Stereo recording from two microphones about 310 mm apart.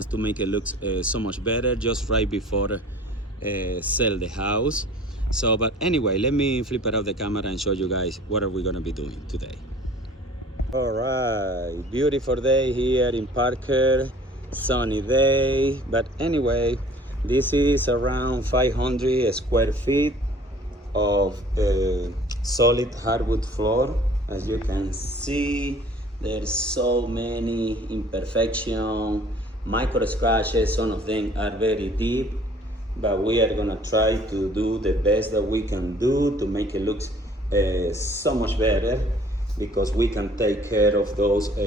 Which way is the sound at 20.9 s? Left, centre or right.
Centre.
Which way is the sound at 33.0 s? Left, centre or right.
Centre.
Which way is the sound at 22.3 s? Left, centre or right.
Centre.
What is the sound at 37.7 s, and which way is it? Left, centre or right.
Speech, centre.